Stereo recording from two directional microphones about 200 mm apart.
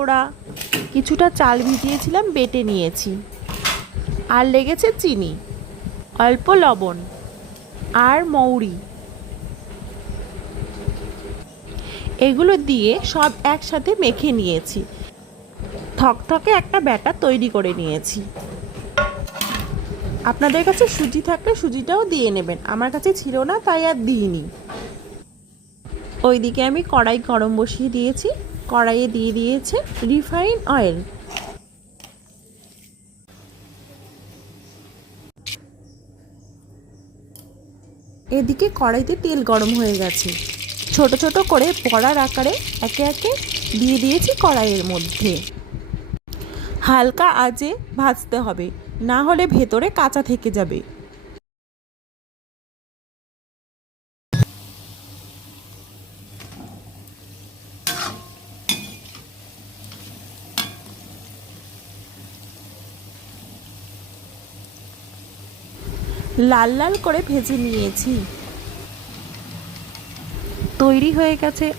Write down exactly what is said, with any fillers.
ওরা কিছুটা চাল ভিজিয়েছিলাম, বেটে নিয়েছি। আর লেগেছে চিনি, অল্প লবণ আর মৌরি। এগুলো দিয়ে সব একসাথে মেখে নিয়েছি। থকথকে একটা ব্যাটার তৈরি করে নিয়েছি। আপনাদের কাছে সুজি থাকলে সুজিটাও দিয়ে নেবেন, আমার কাছে ছিল না তাই আর দিইনি। ওইদিকে আমি কড়াই গরম বসিয়ে দিয়েছি। কড়াইয়ে দিয়ে দিয়েছে রিফাইন অয়েল। এদিকে কড়াইতে তেল গরম হয়ে গেছে। ছোট ছোট করে বড়ার আকারে একে একে দিয়ে দিয়েছি কড়াইয়ের মধ্যে। হালকা আঁচে ভাজতে হবে, না হলে ভেতরে কাঁচা থেকে যাবে। লাল লাল করে ভেজে নিয়েছি। তৈরি হয়ে গেছে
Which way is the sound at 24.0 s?
20° right (ahead or behind).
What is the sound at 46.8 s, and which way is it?
Speech, 30° right (ahead or behind).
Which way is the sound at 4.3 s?
30° right (ahead or behind).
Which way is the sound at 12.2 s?
25° right (ahead or behind).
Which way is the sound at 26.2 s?
25° right (ahead or behind).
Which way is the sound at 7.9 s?
30° right (ahead or behind).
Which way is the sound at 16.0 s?
30° right (ahead or behind).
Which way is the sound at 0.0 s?
30° right (ahead or behind).